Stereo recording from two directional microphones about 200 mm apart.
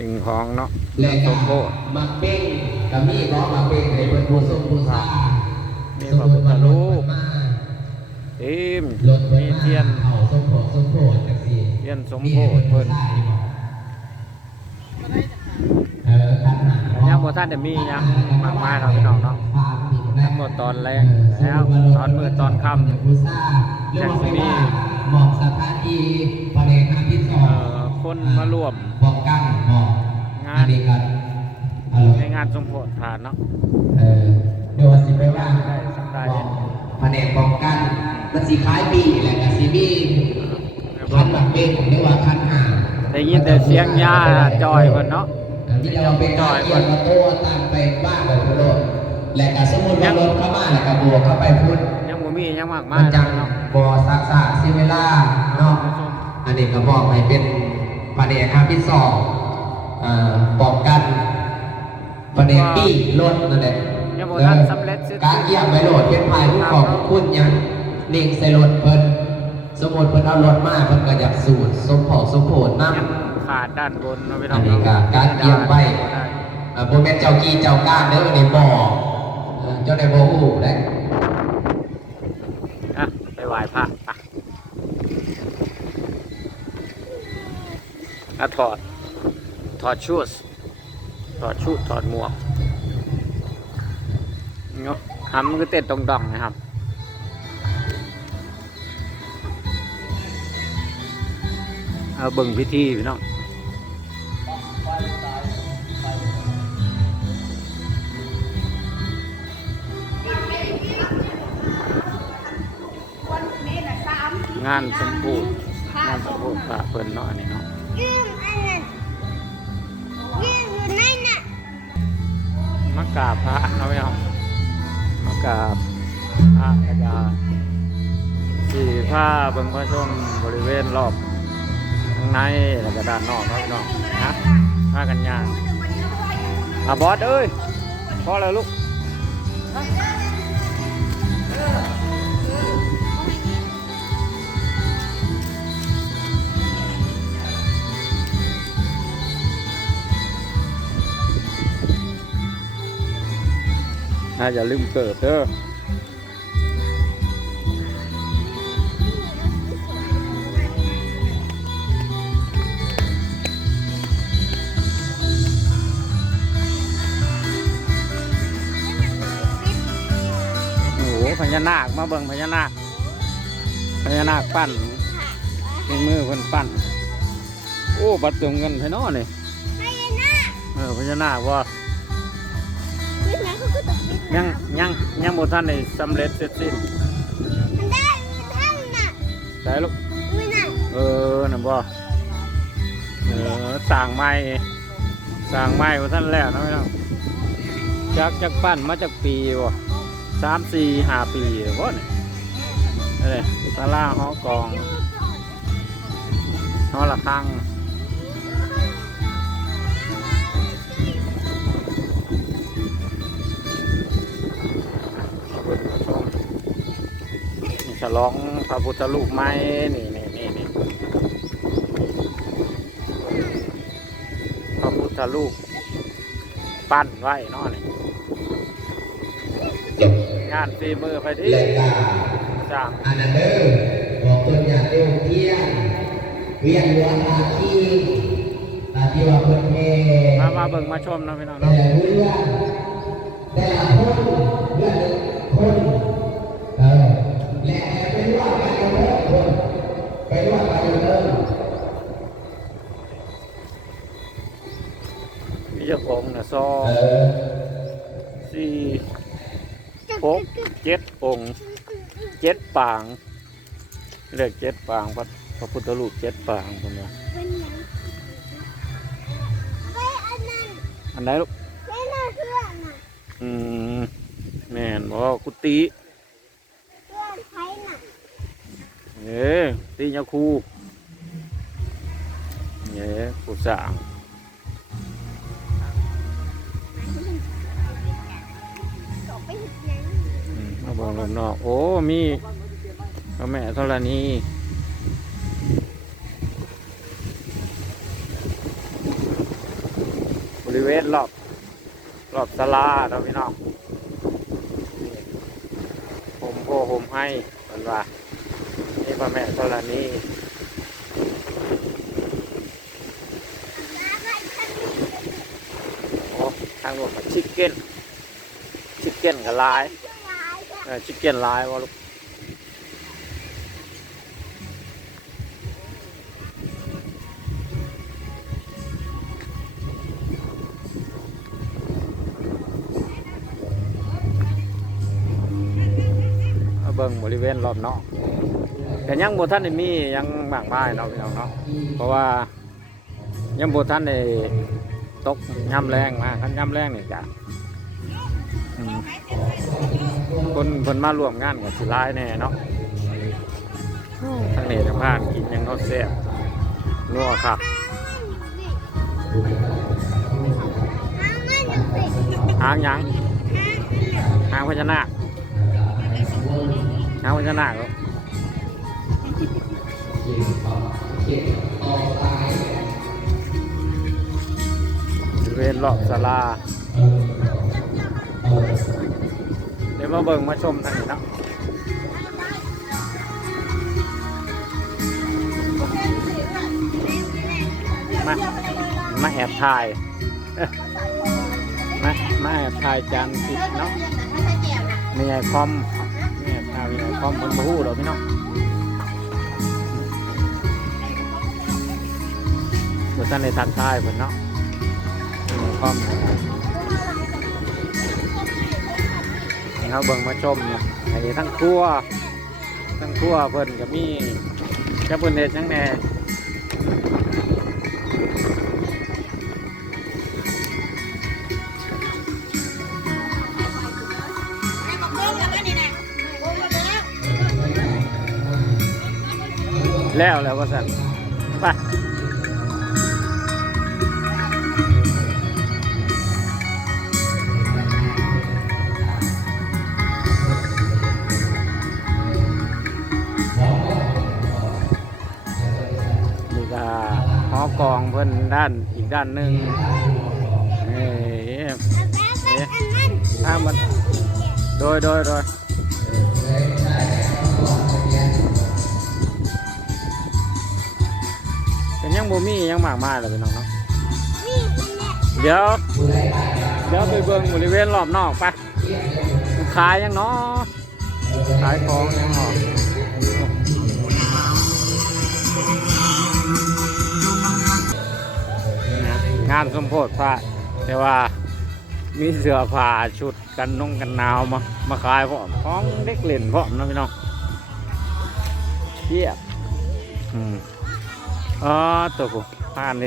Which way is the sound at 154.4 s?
15° right (ahead or behind).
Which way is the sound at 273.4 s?
5° right (ahead or behind).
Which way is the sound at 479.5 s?
Centre (ahead or behind).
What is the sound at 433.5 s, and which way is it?
Music, 5° left (ahead or behind).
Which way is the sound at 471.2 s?
50° right (ahead or behind).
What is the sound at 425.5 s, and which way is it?
Music, 30° right (ahead or behind).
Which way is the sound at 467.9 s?
5° left (ahead or behind).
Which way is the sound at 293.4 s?
Centre (ahead or behind).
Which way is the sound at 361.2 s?
50° left (ahead or behind).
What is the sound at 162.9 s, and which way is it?
Music, 45° right (ahead or behind).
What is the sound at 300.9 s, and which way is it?
Speech, 10° right (ahead or behind).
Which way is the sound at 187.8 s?
35° right (ahead or behind).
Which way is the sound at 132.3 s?
5° right (ahead or behind).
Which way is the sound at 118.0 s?
45° right (ahead or behind).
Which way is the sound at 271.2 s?
15° right (ahead or behind).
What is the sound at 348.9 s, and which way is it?
Music, 40° right (ahead or behind).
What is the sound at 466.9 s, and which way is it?
Speech, 20° right (ahead or behind).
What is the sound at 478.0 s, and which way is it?
Music, 55° right (ahead or behind).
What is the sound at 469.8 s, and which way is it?
Speech, 10° right (ahead or behind).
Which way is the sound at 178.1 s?
20° right (ahead or behind).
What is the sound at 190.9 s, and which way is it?
Music, 20° right (ahead or behind).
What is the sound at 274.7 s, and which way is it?
Speech, 10° right (ahead or behind).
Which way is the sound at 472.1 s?
50° right (ahead or behind).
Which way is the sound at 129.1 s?
5° right (ahead or behind).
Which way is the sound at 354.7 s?
Centre (ahead or behind).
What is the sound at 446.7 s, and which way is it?
Speech, centre (ahead or behind).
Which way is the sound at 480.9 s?
Centre (ahead or behind).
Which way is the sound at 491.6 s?
5° right (ahead or behind).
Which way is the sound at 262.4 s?
10° right (ahead or behind).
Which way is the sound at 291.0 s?
Centre (ahead or behind).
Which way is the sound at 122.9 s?
Centre (ahead or behind).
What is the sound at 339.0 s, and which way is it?
Speech, 10° right (ahead or behind).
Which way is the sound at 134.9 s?
5° right (ahead or behind).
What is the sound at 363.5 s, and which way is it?
Vehicle, 35° left (ahead or behind).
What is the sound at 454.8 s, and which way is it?
Speech, 15° right (ahead or behind).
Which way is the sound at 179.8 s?
30° right (ahead or behind).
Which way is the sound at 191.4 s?
5° right (ahead or behind).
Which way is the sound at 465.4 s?
Centre (ahead or behind).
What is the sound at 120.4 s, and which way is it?
Music, 45° right (ahead or behind).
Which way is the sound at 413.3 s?
15° right (ahead or behind).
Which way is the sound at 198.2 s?
25° right (ahead or behind).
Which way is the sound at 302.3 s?
5° right (ahead or behind).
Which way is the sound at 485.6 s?
15° right (ahead or behind).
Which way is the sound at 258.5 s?
10° right (ahead or behind).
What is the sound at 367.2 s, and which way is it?
Speech, 10° right (ahead or behind).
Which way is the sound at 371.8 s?
40° right (ahead or behind).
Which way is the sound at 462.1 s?
5° right (ahead or behind).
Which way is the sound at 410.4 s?
5° right (ahead or behind).